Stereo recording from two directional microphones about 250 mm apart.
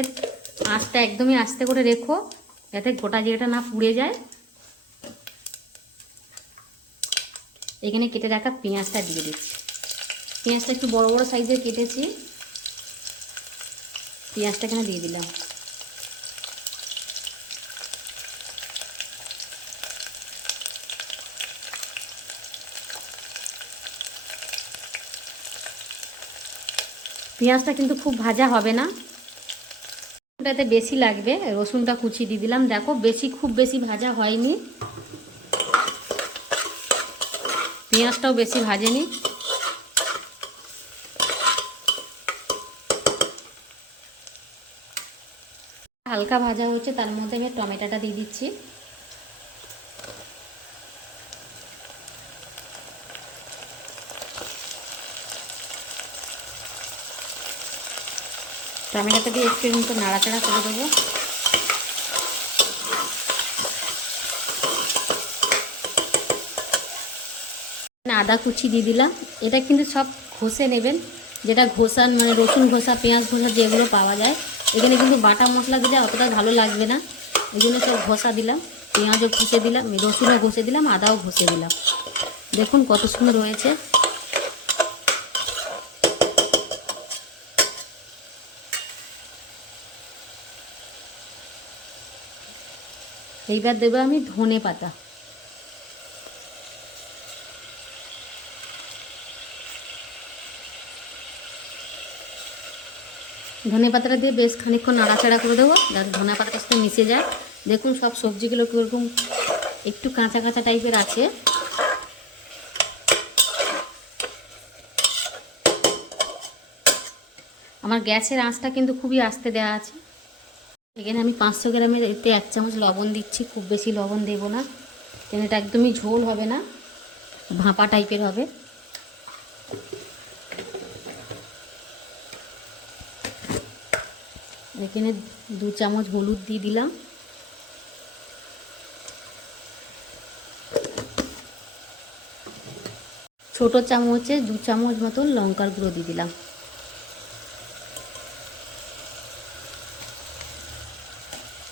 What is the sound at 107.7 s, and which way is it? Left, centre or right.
Speech, left.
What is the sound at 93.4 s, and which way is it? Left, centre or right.
Speech, centre.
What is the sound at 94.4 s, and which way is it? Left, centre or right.
Speech, centre.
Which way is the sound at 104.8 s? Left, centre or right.
Left.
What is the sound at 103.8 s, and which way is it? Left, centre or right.
A woman's voice, centre.